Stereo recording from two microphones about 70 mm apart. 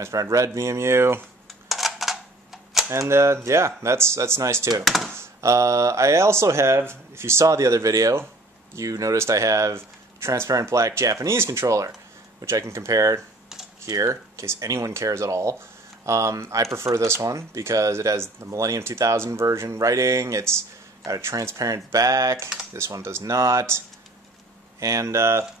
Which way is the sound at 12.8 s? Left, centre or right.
Right.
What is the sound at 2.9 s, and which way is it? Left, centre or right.
Speech, right.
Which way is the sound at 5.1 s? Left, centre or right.
Right.